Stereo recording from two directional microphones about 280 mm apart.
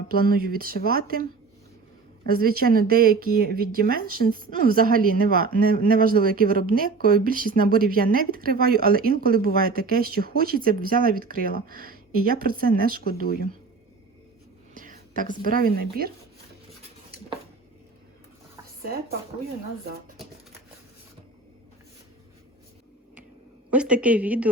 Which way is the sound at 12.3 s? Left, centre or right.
Right.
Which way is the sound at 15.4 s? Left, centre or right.
Right.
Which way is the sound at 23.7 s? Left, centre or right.
Centre.